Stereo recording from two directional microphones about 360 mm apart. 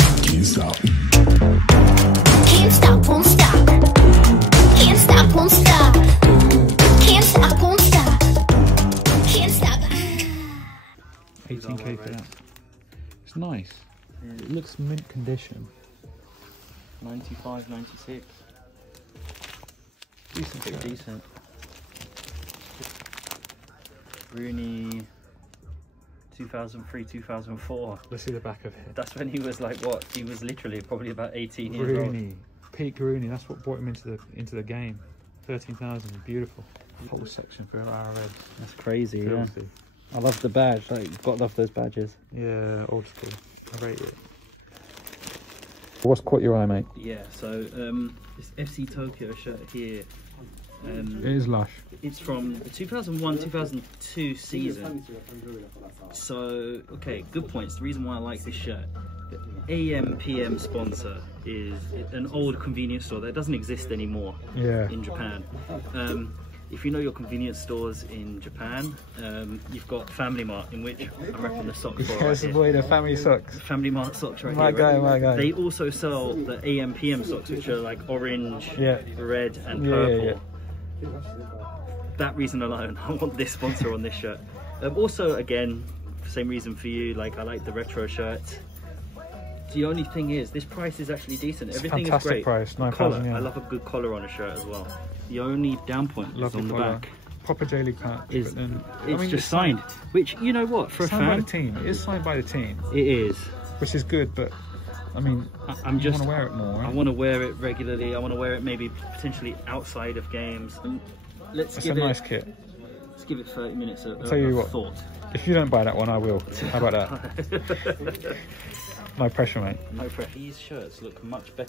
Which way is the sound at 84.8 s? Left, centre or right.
Centre.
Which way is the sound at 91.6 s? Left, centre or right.
Left.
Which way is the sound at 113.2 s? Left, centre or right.
Centre.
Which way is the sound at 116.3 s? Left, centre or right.
Left.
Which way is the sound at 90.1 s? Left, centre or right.
Centre.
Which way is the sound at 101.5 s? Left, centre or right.
Left.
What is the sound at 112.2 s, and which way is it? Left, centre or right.
Speech, left.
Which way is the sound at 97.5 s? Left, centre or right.
Left.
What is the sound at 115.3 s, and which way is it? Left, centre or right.
Speech, left.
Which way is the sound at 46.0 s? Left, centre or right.
Centre.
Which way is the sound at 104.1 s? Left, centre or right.
Left.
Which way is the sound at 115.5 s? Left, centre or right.
Centre.